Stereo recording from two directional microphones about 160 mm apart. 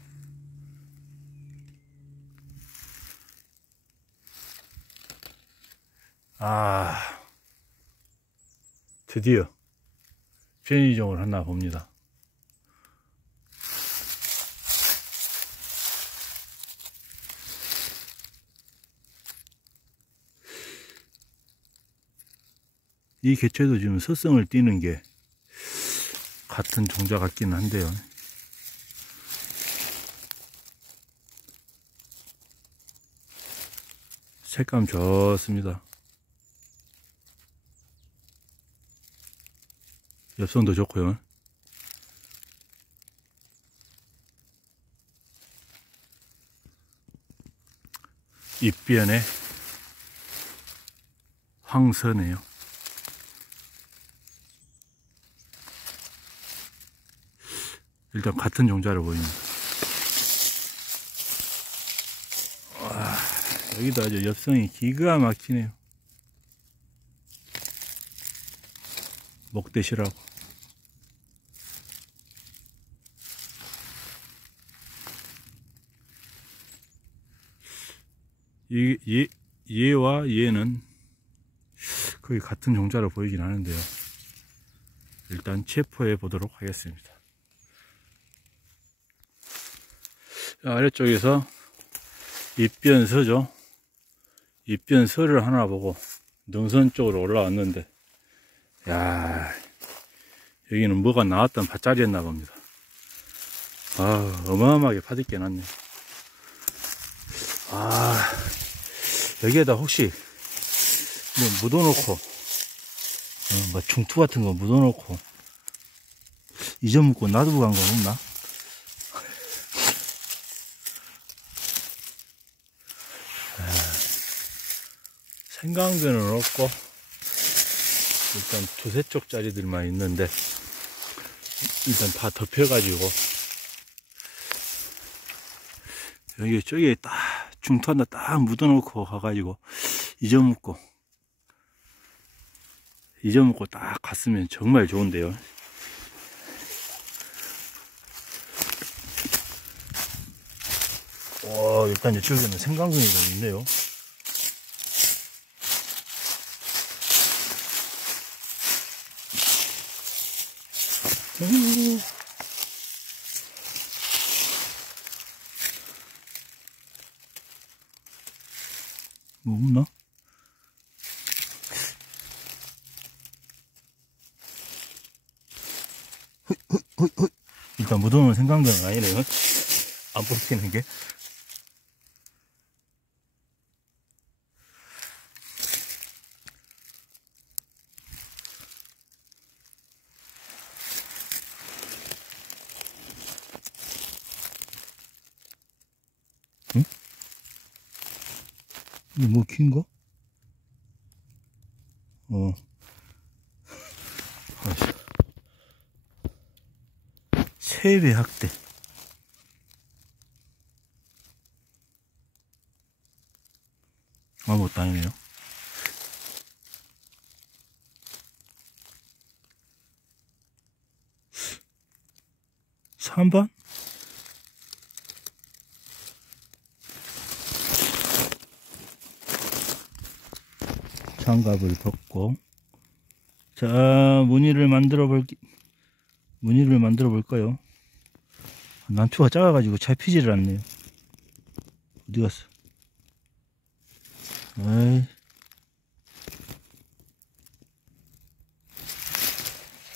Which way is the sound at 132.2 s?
40° right (ahead or behind).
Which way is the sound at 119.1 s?
30° right (ahead or behind).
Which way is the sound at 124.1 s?
80° right.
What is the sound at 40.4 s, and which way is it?
Speech, 5° right (ahead or behind).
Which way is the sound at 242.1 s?
Centre (ahead or behind).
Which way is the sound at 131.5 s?
30° right (ahead or behind).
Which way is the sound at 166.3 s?
70° right (ahead or behind).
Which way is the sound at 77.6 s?
10° right (ahead or behind).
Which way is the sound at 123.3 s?
30° right (ahead or behind).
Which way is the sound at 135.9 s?
10° right (ahead or behind).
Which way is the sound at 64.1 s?
5° right (ahead or behind).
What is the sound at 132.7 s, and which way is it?
Speech, 20° right (ahead or behind).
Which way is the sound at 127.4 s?
65° right (ahead or behind).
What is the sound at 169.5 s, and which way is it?
Speech, centre (ahead or behind).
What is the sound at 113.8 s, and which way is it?
Speech, 30° right (ahead or behind).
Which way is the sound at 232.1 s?
5° right (ahead or behind).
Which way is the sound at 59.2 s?
20° left (ahead or behind).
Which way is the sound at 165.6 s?
90° right.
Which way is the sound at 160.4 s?
45° right (ahead or behind).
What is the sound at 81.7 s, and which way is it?
Speech, 10° right (ahead or behind).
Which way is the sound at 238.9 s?
20° right (ahead or behind).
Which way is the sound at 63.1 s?
20° left (ahead or behind).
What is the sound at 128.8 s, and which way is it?
Speech, 35° right (ahead or behind).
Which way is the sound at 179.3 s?
45° right (ahead or behind).